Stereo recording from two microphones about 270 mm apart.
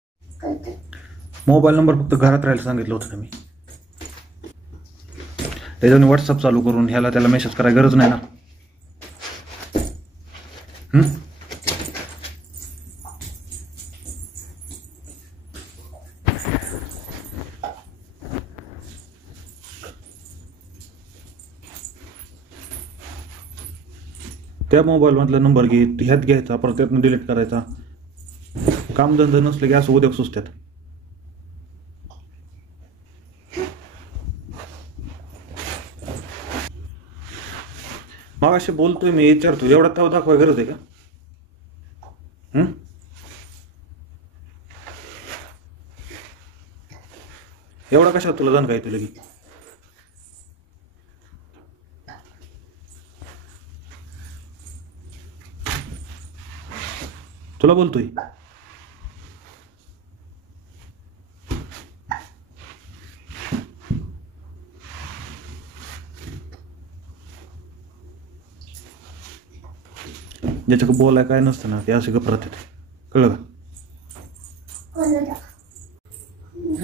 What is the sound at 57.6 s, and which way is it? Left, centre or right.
Speech, right.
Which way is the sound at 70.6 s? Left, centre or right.
Right.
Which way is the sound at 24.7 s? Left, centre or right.
Right.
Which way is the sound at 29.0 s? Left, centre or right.
Right.